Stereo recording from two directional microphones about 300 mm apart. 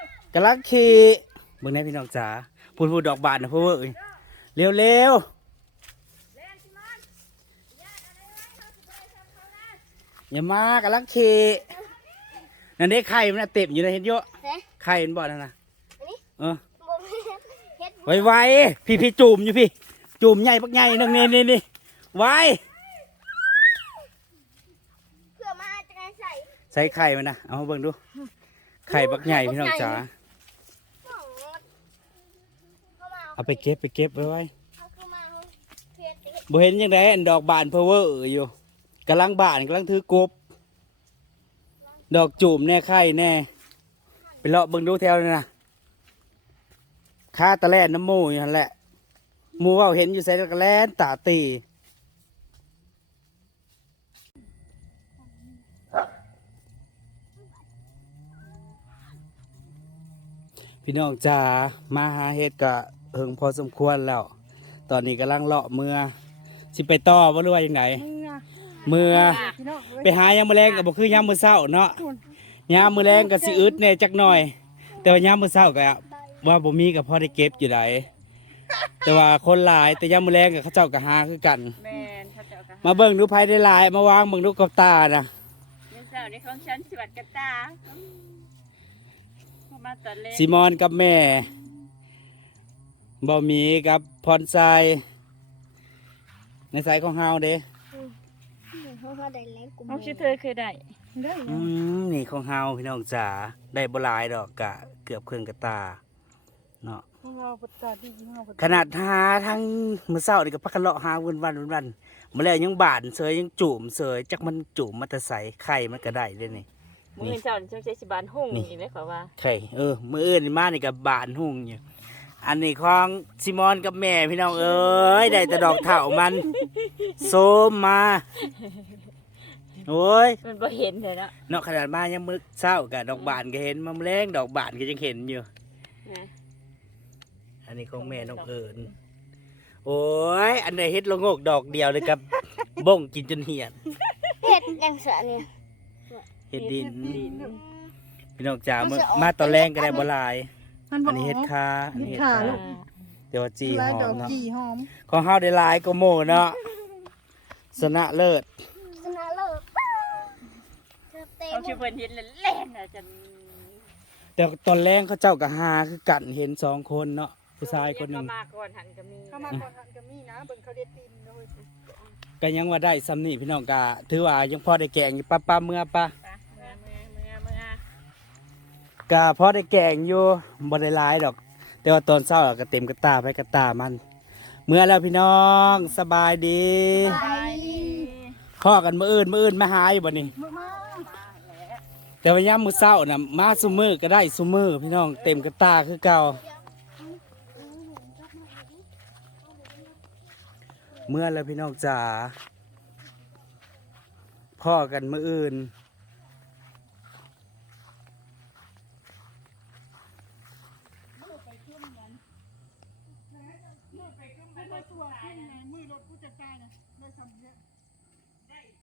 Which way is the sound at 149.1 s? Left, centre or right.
Centre.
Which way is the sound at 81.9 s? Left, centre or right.
Centre.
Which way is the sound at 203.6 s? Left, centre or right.
Centre.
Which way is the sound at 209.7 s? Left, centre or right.
Centre.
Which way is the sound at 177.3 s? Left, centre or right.
Centre.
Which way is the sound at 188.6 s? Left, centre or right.
Centre.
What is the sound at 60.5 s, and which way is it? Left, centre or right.
Speech, centre.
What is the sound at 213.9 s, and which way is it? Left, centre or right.
Snake, left.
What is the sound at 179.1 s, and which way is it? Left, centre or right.
Speech, centre.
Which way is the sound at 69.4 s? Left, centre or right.
Centre.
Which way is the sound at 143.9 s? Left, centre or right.
Left.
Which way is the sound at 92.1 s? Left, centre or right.
Centre.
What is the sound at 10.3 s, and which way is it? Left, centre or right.
A man's voice, centre.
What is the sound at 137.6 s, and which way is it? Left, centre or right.
Speech, centre.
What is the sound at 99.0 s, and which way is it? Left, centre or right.
Speech, left.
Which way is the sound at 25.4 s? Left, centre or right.
Centre.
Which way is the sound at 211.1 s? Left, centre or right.
Centre.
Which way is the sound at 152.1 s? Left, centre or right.
Centre.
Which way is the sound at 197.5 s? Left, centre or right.
Centre.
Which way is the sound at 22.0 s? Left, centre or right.
Centre.